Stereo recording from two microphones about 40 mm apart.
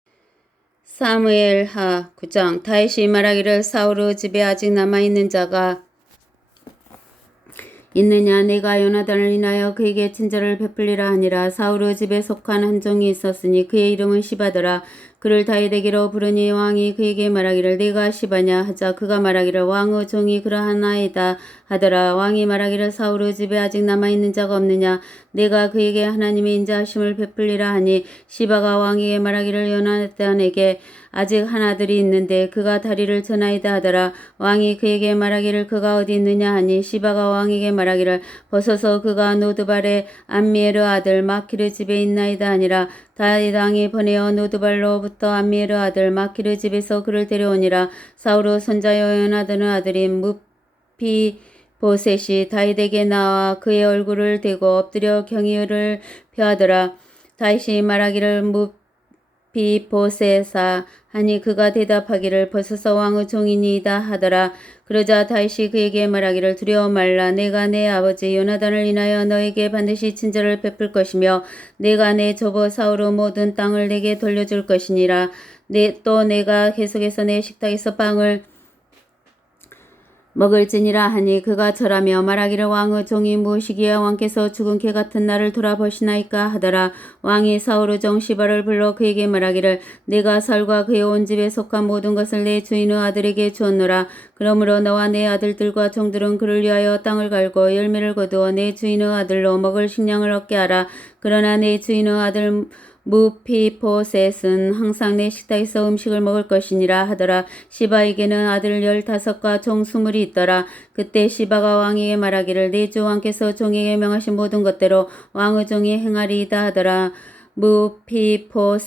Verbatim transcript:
사무엘하 구 장. 다윗이 말하기를 사울 집에 아직 남아있는 자가 있느냐. 내가 요나단을 인하여 그에게 친절을 베풀리라 하니라. 사울 집에 속한 한 종이 있었으니 그의 이름은 시바더라. 그를 다윗에게로 부르니 왕이 그에게 말하기를 내가 시바냐 하자 그가 말하기를 왕의 종이 그러하나이다 하더라. 왕이 말하기를 사울 집에 아직 남아있는 자가 없느냐. 내가 그에게 하나님의 인자하심을 베풀리라 하니 시바가 왕에게 말하기를 요나단에게 아직 한 아들이 있는데 그가 다리를 저나이다 하더라. 왕이 그에게 말하기를 그가 어디 있느냐 하니 시바가 왕에게 말하기를 벗어서 그가 노드발의 암미에르 아들 마키르 집에 있나이다 하니라. 다윗 왕이 보내어 노드발로부터 암미에르 아들 마키르 집에서 그를 데려오니라. 사울 손자여 요나단의 아들인 무피보셋이 다윗에게 나와 그의 얼굴을 대고 엎드려 경의를 표하더라. 다윗이 말하기를 무피보셋아 하니 그가 대답하기를 벗어서 왕의 종이니이다 하더라. 그러자 다윗이 그에게 말하기를 두려워 말라. 내가 내 아버지 요나단을 인하여 너에게 반드시 친절을 베풀 것이며 내가 내 조부 사울의 모든 땅을 내게 돌려줄 것이니라. 내, 또 내가 계속해서 내 식탁에서 빵을 먹을지니라 하니 그가 절하며 말하기를 왕의 종이 무엇이기에 왕께서 죽은 개 같은 나를 돌아보시나이까 하더라. 왕이 사울의 종 시바를 불러 그에게 말하기를 내가 사울과 그의 온 집에 속한 모든 것을 내 주인의 아들에게 주었노라. 그러므로 너와 내 아들들과 종들은 그를 위하여 땅을 갈고 열매를 거두어 내 주인의 아들로 먹을 식량을 얻게 하라. 그러나 내 주인의 아들 무피보셋은 항상 내 식탁에서 음식을 먹을 것이니라 하더라. 시바에게는 아들 열다섯과 종 스물이 있더라. 그때 시바가 왕에게 말하기를 내 주 왕께서 종에게 명하신 모든 것대로 왕의 종이 행하리이다 하더라. 무피보셋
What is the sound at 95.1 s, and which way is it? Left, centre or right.
Speech, left.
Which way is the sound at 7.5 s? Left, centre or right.
Left.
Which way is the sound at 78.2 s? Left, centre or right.
Left.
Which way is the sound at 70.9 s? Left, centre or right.
Left.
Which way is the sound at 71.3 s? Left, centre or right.
Left.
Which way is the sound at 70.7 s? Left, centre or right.
Centre.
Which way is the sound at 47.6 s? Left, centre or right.
Left.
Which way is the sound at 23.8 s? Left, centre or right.
Left.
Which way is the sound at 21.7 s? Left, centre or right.
Left.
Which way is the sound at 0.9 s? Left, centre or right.
Left.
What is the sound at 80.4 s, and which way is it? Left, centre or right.
A woman's voice, left.